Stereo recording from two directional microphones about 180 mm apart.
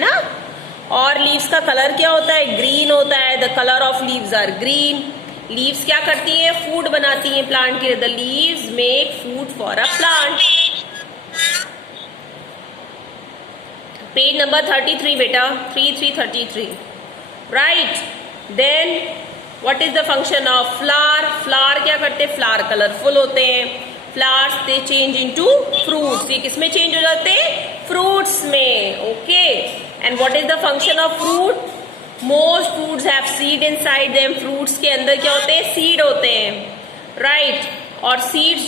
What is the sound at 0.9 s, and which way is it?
A woman's voice, 15° right (ahead or behind).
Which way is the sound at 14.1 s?
5° right (ahead or behind).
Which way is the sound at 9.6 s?
10° right (ahead or behind).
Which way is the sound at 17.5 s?
10° right (ahead or behind).